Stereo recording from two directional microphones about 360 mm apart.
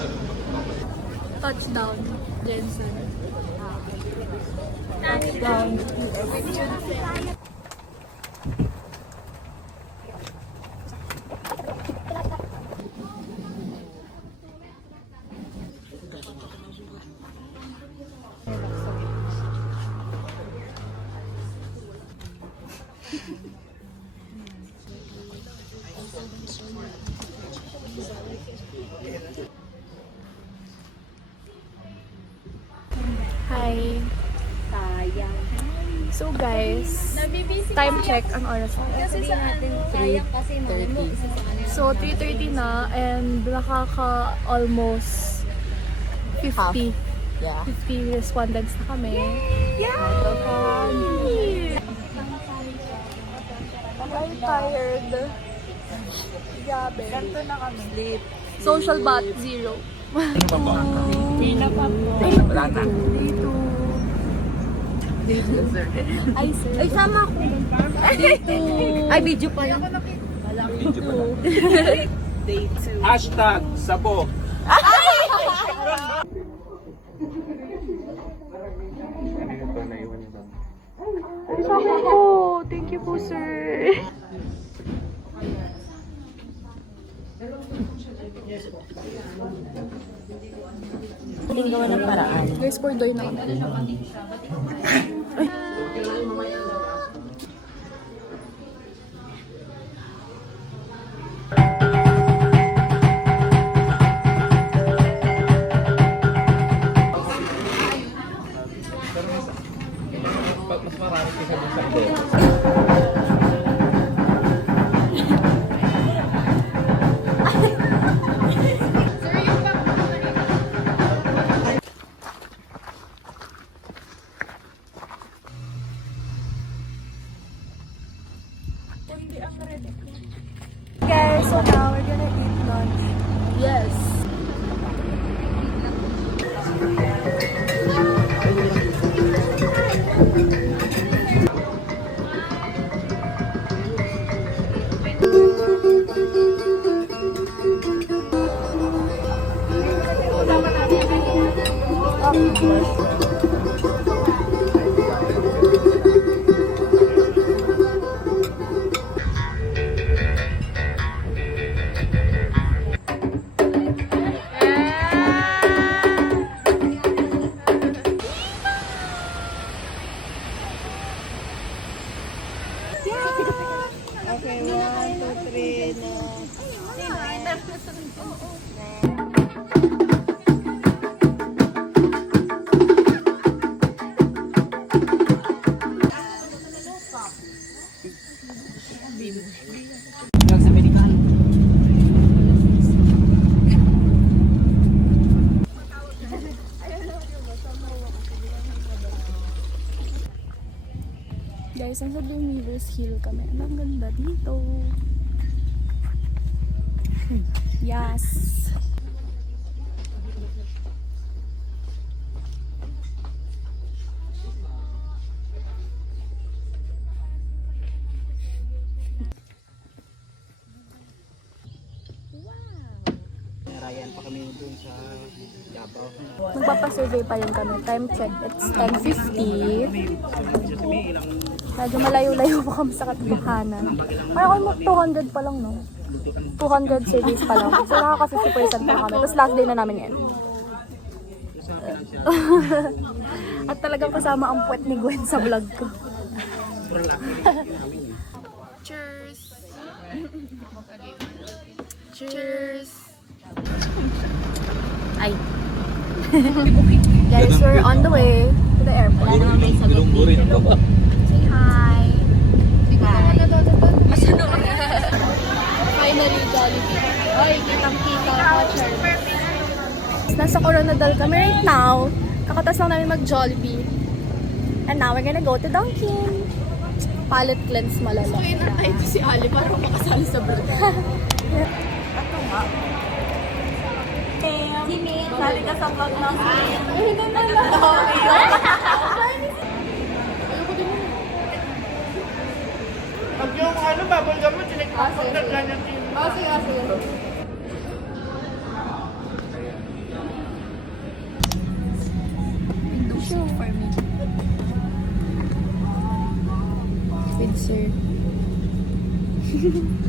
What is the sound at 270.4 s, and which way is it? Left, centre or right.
Speech, centre.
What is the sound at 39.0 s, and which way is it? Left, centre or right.
A woman's voice, left.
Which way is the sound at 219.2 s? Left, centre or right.
Centre.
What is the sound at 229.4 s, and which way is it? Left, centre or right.
Speech, centre.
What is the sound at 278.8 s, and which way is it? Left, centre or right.
A woman's voice, centre.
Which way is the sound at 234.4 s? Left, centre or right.
Centre.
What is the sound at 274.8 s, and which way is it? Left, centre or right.
Speech, centre.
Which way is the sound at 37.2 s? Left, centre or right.
Left.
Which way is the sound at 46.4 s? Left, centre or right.
Centre.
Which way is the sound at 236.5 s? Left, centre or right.
Centre.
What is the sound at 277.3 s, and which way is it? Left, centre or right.
Speech, centre.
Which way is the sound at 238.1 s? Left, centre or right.
Centre.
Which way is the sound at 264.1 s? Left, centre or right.
Centre.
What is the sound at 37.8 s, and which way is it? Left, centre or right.
A woman's voice, centre.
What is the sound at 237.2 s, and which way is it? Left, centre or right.
Speech, centre.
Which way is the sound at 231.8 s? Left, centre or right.
Centre.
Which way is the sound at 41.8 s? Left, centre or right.
Centre.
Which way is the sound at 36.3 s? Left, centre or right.
Centre.